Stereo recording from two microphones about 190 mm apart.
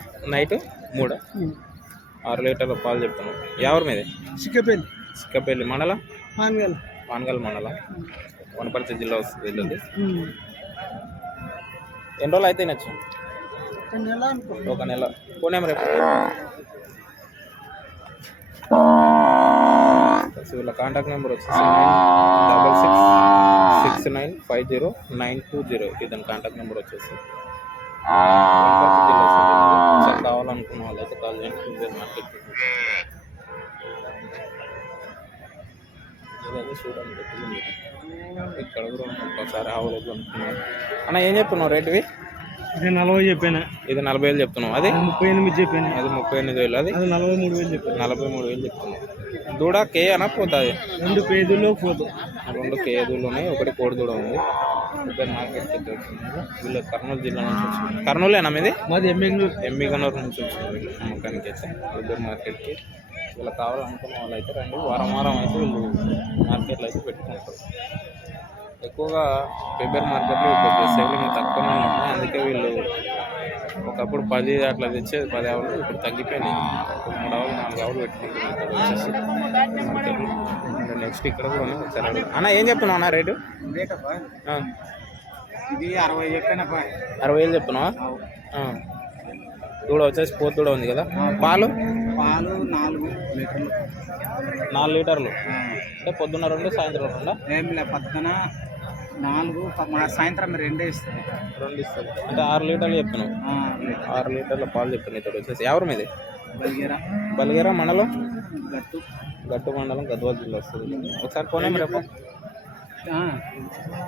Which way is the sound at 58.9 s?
40° left (ahead or behind).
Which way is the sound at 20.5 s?
15° left (ahead or behind).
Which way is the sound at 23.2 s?
5° right (ahead or behind).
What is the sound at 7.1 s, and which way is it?
Speech, 5° left (ahead or behind).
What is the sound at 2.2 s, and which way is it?
Speech, 5° left (ahead or behind).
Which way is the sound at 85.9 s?
40° left (ahead or behind).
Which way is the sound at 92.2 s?
45° left (ahead or behind).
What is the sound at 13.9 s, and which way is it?
Speech, 65° left (ahead or behind).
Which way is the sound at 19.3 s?
5° right (ahead or behind).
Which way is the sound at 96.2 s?
35° left (ahead or behind).